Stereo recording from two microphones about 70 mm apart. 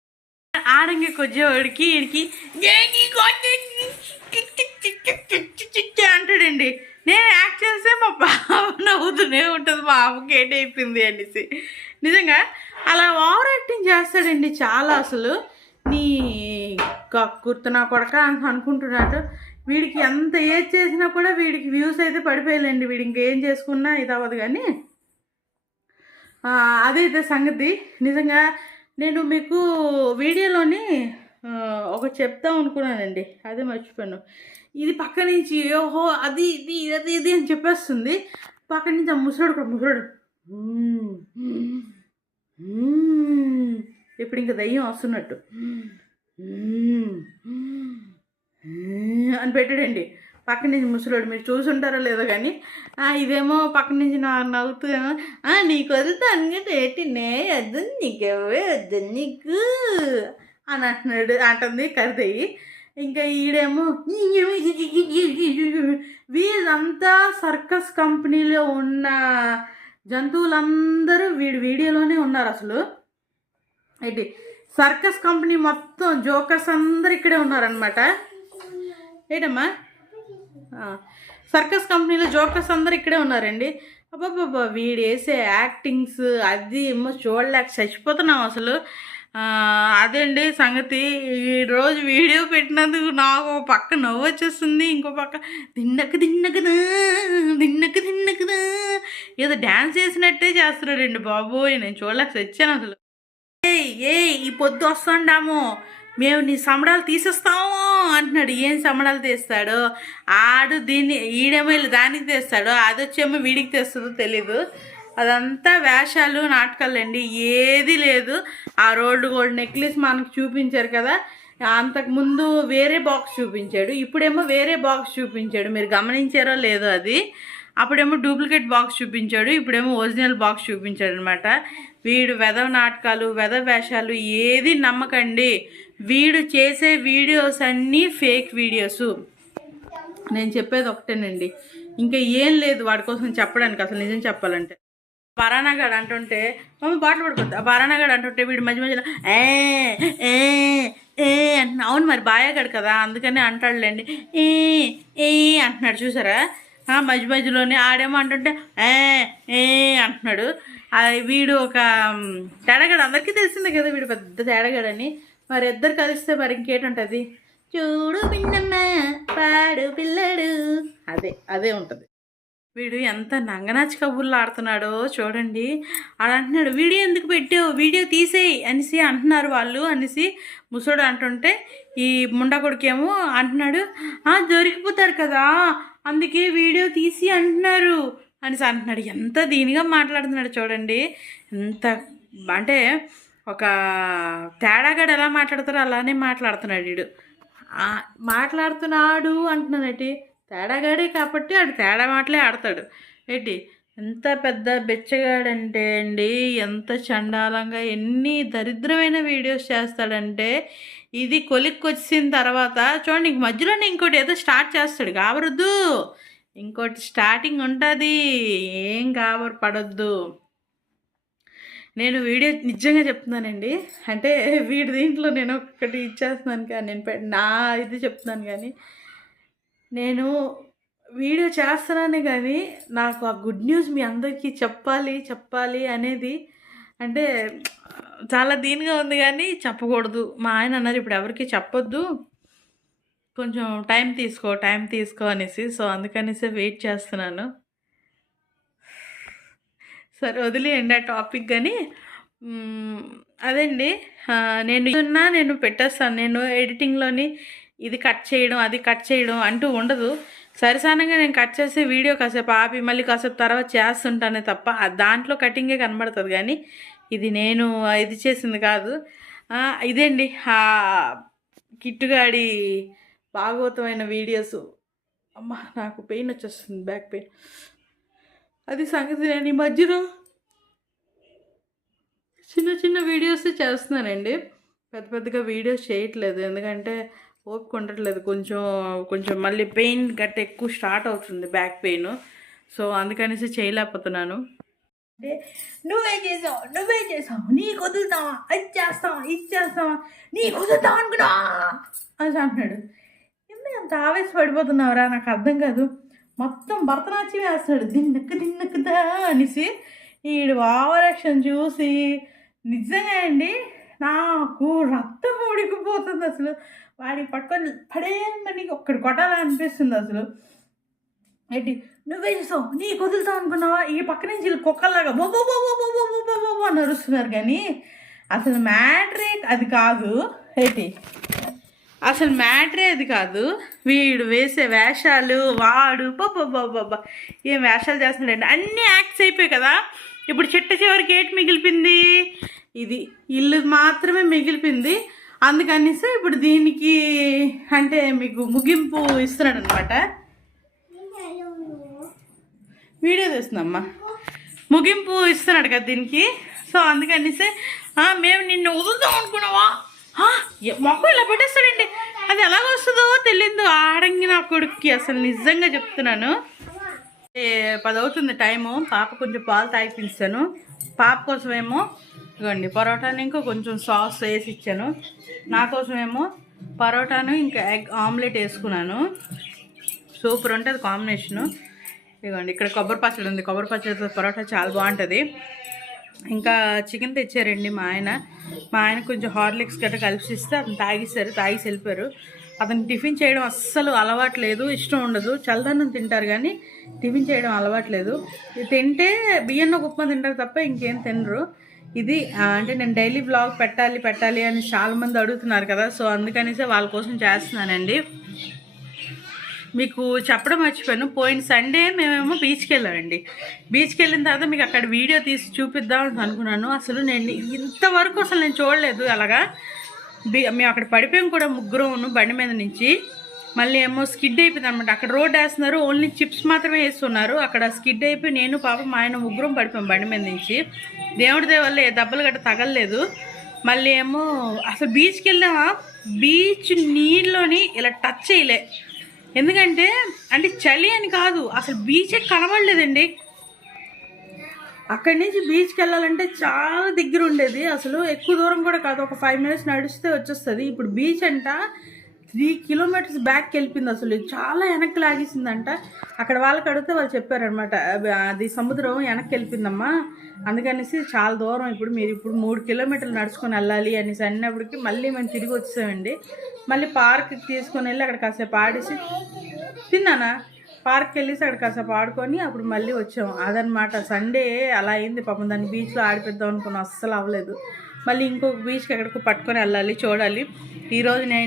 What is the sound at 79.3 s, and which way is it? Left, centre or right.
A woman's voice, centre.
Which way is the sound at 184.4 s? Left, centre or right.
Right.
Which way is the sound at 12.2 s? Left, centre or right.
Right.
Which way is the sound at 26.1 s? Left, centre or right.
Right.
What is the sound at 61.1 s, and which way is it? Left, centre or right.
A woman's voice, right.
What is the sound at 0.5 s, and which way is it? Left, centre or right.
Speech, centre.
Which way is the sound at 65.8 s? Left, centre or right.
Right.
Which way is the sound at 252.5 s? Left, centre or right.
Right.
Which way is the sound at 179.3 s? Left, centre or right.
Centre.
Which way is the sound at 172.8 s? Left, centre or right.
Centre.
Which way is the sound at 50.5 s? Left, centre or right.
Right.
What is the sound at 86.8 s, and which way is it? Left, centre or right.
Speech, right.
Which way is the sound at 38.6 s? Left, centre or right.
Right.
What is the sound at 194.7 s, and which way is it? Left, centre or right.
A woman's voice, centre.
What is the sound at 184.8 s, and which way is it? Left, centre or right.
A woman's voice, right.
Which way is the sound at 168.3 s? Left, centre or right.
Right.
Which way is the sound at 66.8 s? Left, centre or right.
Right.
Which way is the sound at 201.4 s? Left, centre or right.
Centre.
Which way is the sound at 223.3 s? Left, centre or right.
Right.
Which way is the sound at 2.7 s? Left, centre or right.
Centre.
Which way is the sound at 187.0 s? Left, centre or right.
Right.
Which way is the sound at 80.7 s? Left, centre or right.
Right.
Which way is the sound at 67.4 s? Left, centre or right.
Right.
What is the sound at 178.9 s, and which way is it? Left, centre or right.
A woman's voice, right.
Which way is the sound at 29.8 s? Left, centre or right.
Centre.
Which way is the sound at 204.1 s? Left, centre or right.
Right.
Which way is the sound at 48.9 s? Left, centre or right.
Right.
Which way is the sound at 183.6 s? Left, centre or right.
Centre.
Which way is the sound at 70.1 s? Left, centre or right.
Right.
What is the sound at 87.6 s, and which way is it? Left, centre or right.
A woman's voice, right.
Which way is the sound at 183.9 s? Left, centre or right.
Centre.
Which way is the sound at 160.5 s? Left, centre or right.
Right.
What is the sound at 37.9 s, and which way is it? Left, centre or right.
A woman's voice, right.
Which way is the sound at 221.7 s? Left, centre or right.
Centre.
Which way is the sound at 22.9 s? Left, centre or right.
Right.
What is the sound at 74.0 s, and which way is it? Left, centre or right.
A woman's voice, right.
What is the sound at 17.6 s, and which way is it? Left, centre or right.
Speech, right.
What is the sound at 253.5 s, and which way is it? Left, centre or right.
A woman's voice, right.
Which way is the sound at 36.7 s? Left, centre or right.
Centre.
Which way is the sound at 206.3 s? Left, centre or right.
Centre.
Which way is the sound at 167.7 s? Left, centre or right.
Centre.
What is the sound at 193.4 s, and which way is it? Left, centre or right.
Speech, centre.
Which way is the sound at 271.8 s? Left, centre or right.
Right.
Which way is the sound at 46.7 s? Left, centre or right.
Right.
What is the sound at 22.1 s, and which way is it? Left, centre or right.
Speech, right.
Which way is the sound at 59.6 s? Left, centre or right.
Right.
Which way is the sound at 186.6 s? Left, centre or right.
Right.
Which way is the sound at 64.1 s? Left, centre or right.
Right.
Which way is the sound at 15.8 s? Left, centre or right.
Right.